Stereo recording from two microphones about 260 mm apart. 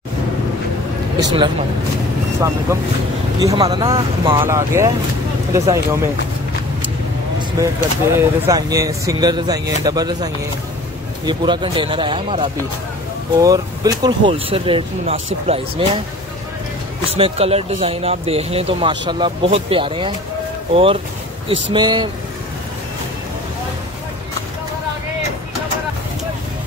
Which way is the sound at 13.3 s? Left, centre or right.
Centre.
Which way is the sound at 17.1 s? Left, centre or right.
Right.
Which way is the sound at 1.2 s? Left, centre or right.
Centre.